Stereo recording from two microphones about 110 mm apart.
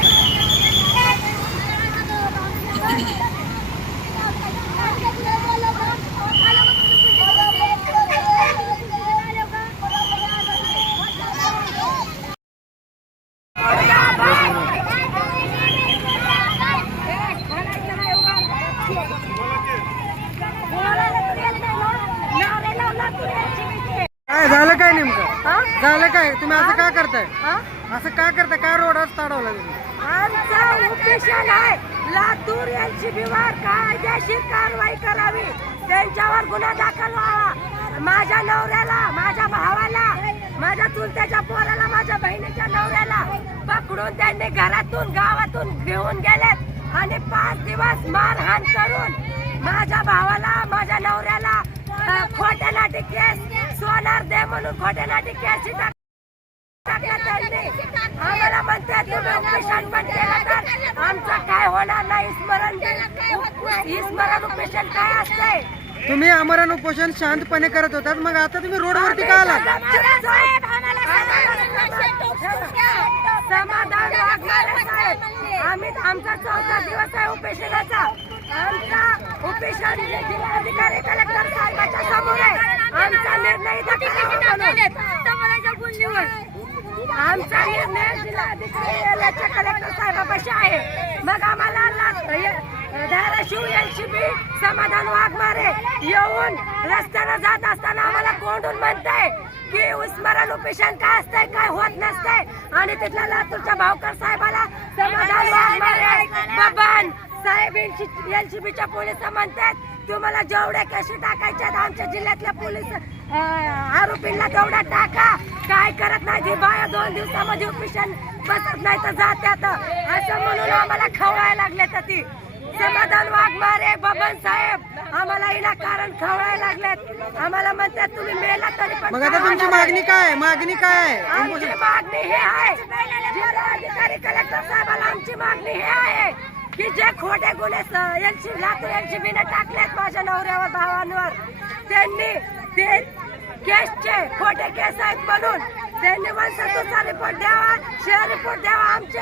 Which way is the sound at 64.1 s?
15° left (ahead or behind).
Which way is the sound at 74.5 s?
50° left (ahead or behind).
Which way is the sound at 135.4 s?
15° left (ahead or behind).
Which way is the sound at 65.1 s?
25° left (ahead or behind).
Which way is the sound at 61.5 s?
15° left (ahead or behind).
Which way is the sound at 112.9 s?
20° left (ahead or behind).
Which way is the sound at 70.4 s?
25° right (ahead or behind).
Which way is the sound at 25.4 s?
20° left (ahead or behind).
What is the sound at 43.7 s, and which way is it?
Speech, 15° left (ahead or behind).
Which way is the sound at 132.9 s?
5° right (ahead or behind).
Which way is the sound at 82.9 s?
10° left (ahead or behind).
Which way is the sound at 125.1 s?
20° left (ahead or behind).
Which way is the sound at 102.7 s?
15° left (ahead or behind).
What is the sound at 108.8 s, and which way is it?
Speech, 5° left (ahead or behind).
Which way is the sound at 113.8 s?
30° left (ahead or behind).